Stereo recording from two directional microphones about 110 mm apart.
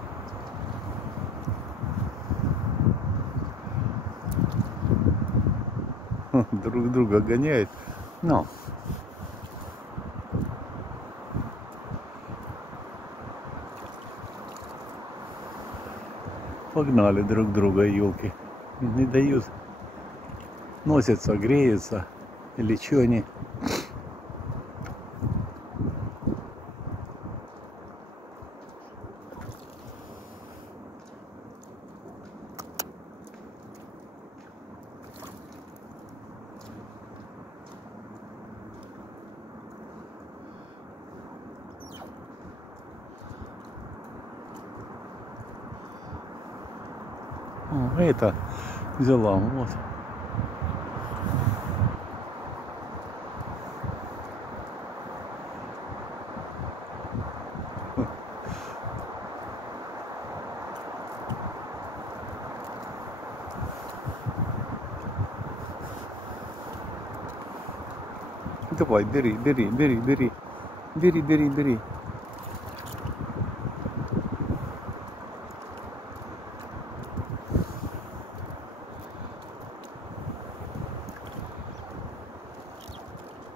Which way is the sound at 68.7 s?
10° right (ahead or behind).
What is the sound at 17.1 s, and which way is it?
Speech, 10° left (ahead or behind).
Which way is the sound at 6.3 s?
10° right (ahead or behind).